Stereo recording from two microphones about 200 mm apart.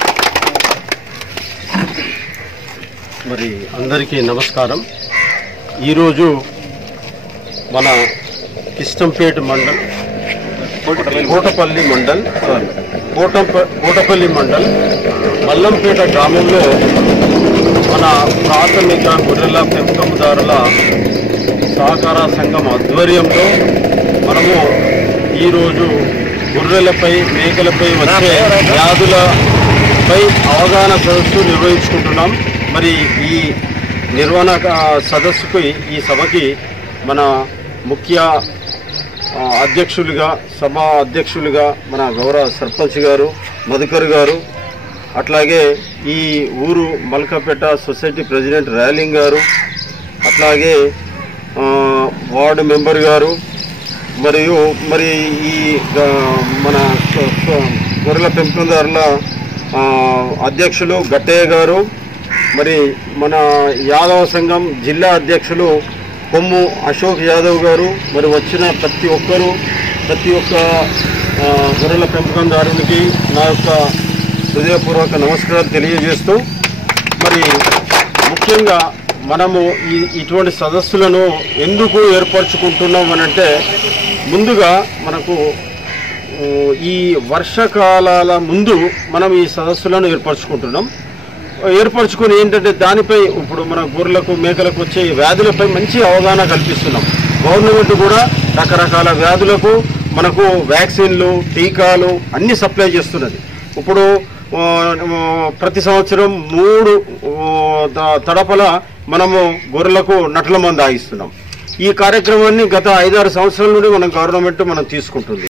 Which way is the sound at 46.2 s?
10° left (ahead or behind).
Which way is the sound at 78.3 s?
5° left (ahead or behind).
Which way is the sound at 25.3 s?
Centre (ahead or behind).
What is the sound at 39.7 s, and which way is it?
A man's voice, centre (ahead or behind).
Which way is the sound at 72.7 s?
25° left (ahead or behind).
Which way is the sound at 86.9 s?
Centre (ahead or behind).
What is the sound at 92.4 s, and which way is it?
Speech, centre (ahead or behind).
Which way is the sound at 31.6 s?
Centre (ahead or behind).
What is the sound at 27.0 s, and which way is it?
A man's voice, centre (ahead or behind).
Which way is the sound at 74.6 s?
5° left (ahead or behind).